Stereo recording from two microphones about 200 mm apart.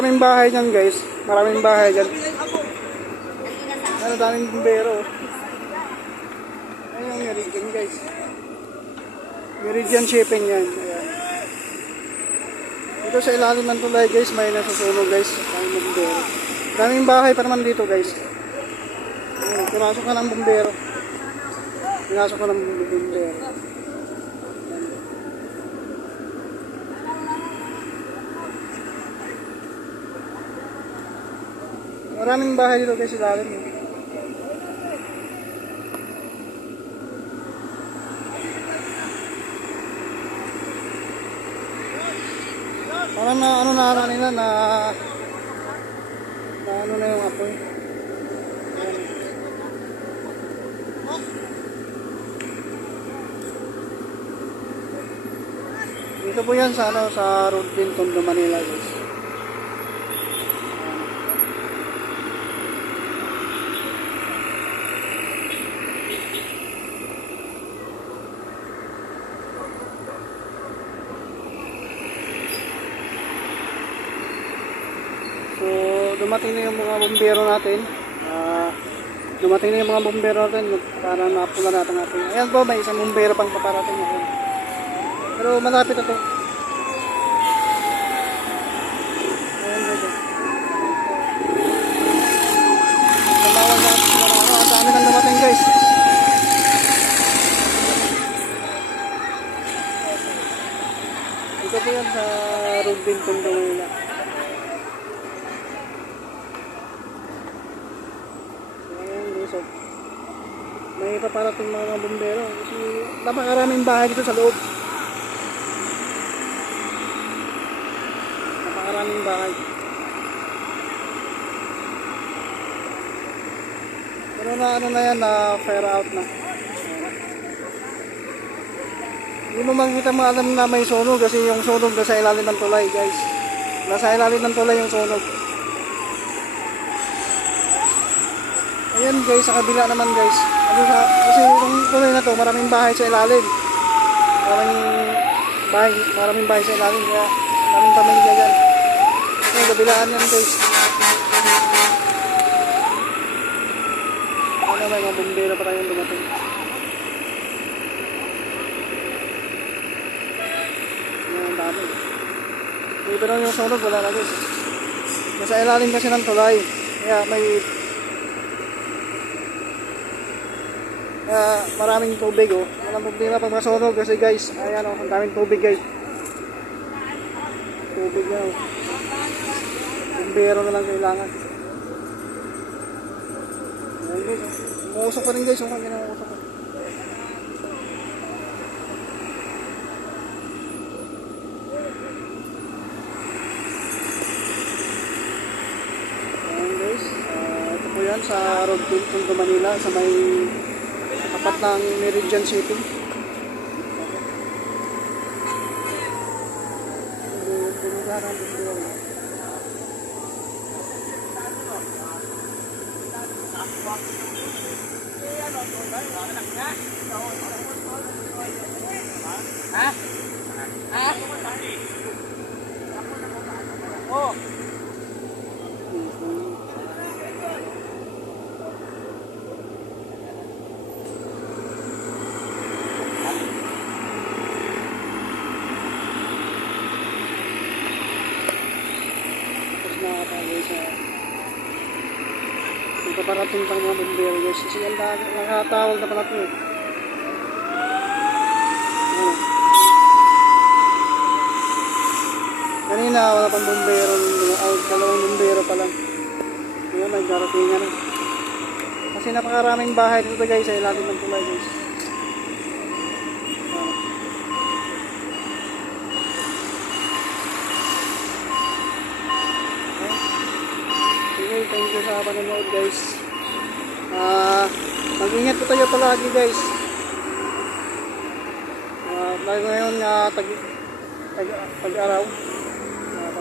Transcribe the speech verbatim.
Maraming bahay dyan guys. Maraming bahay dyan. Ano daming bumbero. Ayun yung Meridian guys. Meridian shipping yan. Ayan. Dito sa ilalim ng tulay guys, may nasusunog guys. Daming bumbero. Daming bahay pa naman dito guys. Ayan, pinasok ka ng bumbero. Pinasok ka ng bumbero. Maraming bahay dito guys, ilalim. Parang na ano na ano nila na na ano na yung apoy. Dito po yan sa ano sa Rodin, Tondo, Manila guys. So, dumating na yung mga bumbero natin. Uh, dumating na yung mga bumbero natin para napula natin natin. Ayan po, may isang bumbero pang paparating natin. Pero malapit na ito. Ayan po. Namawag natin. Ang dami nang dumating guys. Ito po yan sa Rodin, Tondo, Manila. May paparating mga bumbero kasi napakaraming bahay dito sa loob. Napakaraming bahay. Pero na ano na yan, na fire out na. Hindi mo makikita mga alam na may sunog kasi yung sunog nasa ilalim ng tulay guys. Nasa ilalim ng tulay yung sunog. Ayan guys, sa kabila naman guys. Ano sa, kasi yung tulay na to, maraming bahay sa ilalim. Maraming bahay, maraming bahay sa ilalim. Kaya maraming pamilya dyan. Ayan, kabilaan yan guys. Ano, may mga bumbero pa tayong dumating. Ayan, ang dami. Pero yung sunog, wala na guys. Nasa ilalim kasi ng tulay. Kaya may Uh, maraming tubig oh. Walang problema pag masunog kasi guys, ayan oh, ang daming tubig guys. Tubig na oh. Bumbero na lang kailangan. Ayan guys oh. Umuusok pa rin guys, oh, kanya na umuusok pa. Ayan guys, uh, ito po yan sa Rodin, Tondo, Manila, sa may tapat ng Meridian Shipping. Ha? Ha? Oh. May paparating pang mga bumbero guys kasi yan nakatawag na pala ito eh. Ano? Kanina wala pang bumbero, dalawang bumbero pa lang. Ayan, may darating na. Kasi napakaraming bahay dito guys sa ilalim ng tulay guys. Thank you sa panonood guys. Uh, mag-ingat po tayo palagi guys. Uh, lalo ngayon uh, tag-araw.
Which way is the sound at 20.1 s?
20° right (ahead or behind).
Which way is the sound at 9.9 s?
10° right (ahead or behind).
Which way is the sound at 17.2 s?
15° right (ahead or behind).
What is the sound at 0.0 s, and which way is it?
Speech, 10° right (ahead or behind).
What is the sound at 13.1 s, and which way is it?
Speech, 20° right (ahead or behind).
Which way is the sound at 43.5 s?
25° right (ahead or behind).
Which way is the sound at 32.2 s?
20° right (ahead or behind).